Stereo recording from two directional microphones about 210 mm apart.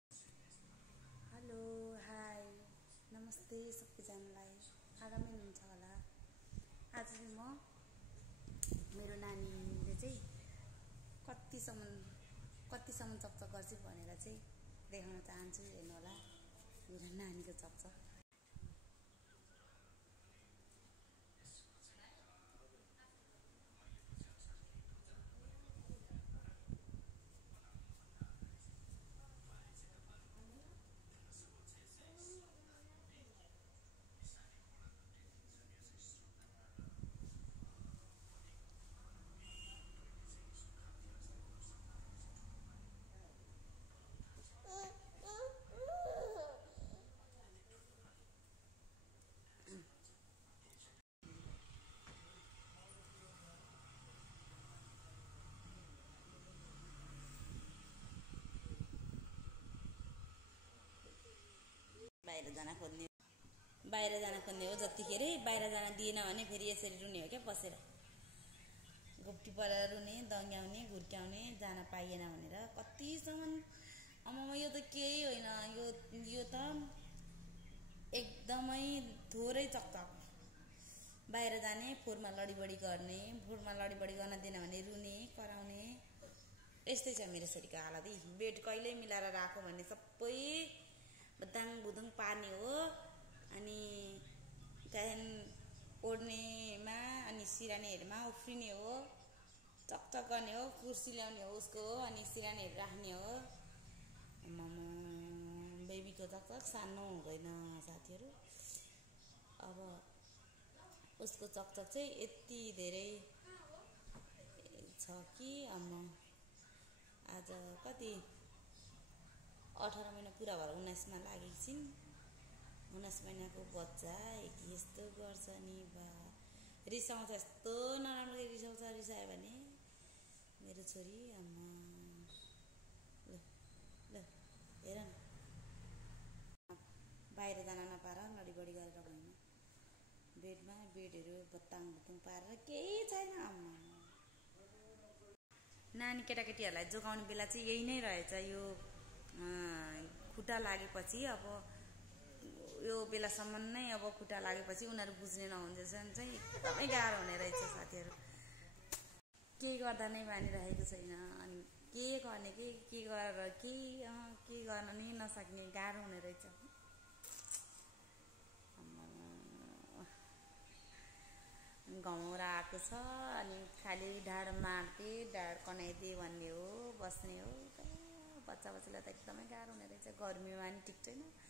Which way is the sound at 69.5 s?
35° right (ahead or behind).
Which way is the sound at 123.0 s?
30° right (ahead or behind).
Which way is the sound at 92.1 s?
35° right (ahead or behind).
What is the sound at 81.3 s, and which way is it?
A woman's voice, 40° right (ahead or behind).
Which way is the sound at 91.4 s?
35° right (ahead or behind).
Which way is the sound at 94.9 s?
40° right (ahead or behind).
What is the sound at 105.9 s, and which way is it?
A woman's voice, 30° right (ahead or behind).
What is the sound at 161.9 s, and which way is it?
A woman's voice, 15° right (ahead or behind).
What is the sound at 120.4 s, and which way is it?
A woman's voice, 30° right (ahead or behind).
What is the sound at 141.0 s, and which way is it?
Speech, 45° right (ahead or behind).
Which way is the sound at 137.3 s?
45° right (ahead or behind).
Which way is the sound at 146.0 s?
5° right (ahead or behind).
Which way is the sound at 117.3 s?
30° right (ahead or behind).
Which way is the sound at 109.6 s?
30° right (ahead or behind).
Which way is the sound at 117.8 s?
30° right (ahead or behind).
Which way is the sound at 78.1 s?
40° right (ahead or behind).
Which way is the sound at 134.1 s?
30° right (ahead or behind).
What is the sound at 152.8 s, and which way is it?
A woman's voice, 10° right (ahead or behind).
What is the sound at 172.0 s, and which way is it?
A woman's voice, 10° right (ahead or behind).